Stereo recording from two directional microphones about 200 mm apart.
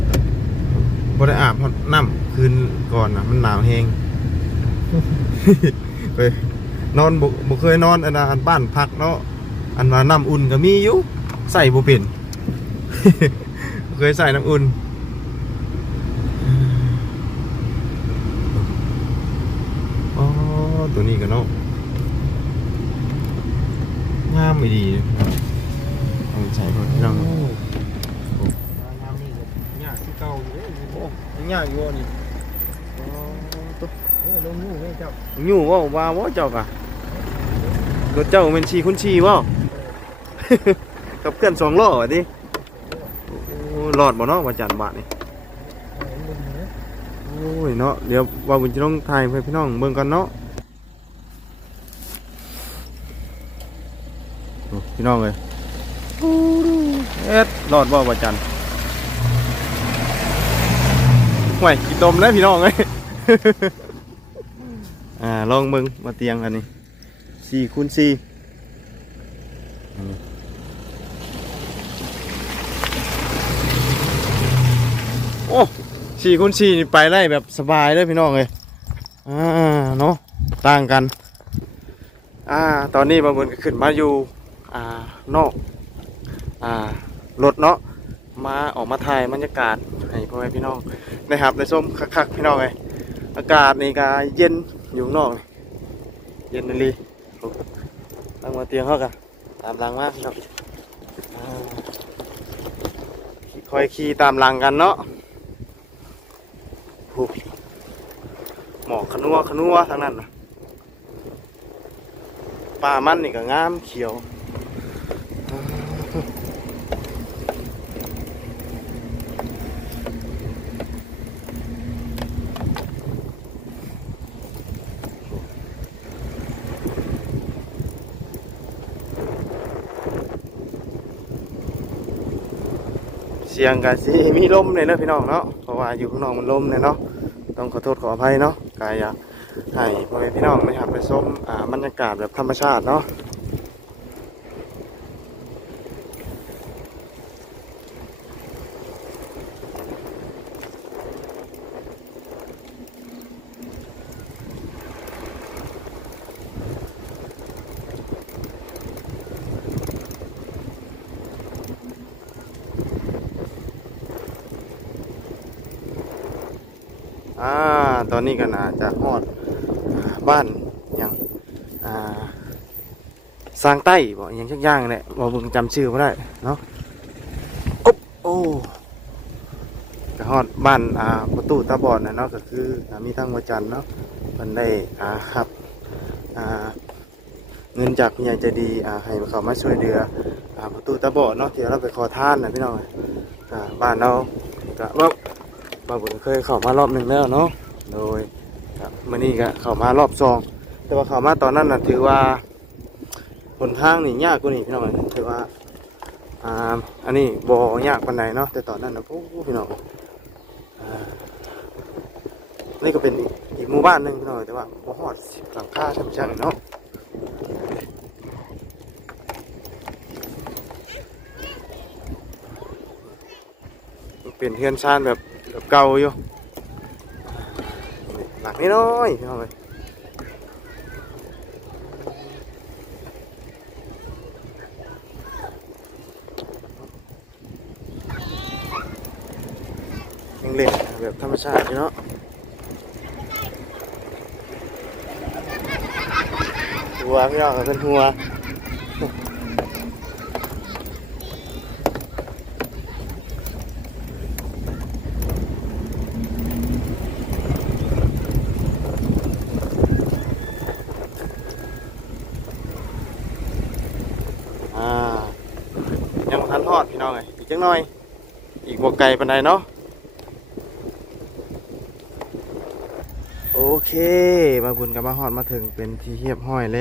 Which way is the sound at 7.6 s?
15° left (ahead or behind).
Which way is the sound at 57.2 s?
5° right (ahead or behind).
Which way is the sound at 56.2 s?
5° right (ahead or behind).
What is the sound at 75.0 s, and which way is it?
Vehicle, 5° left (ahead or behind).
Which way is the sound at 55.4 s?
30° right (ahead or behind).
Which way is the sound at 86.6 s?
Centre (ahead or behind).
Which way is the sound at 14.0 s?
Centre (ahead or behind).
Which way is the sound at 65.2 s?
Centre (ahead or behind).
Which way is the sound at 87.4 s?
10° right (ahead or behind).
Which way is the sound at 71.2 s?
30° right (ahead or behind).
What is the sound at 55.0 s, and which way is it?
Speech, 10° right (ahead or behind).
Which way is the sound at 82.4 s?
5° right (ahead or behind).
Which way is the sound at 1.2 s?
5° right (ahead or behind).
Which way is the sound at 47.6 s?
15° right (ahead or behind).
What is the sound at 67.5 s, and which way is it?
Speech, 15° right (ahead or behind).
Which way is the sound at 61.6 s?
Centre (ahead or behind).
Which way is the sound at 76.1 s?
5° left (ahead or behind).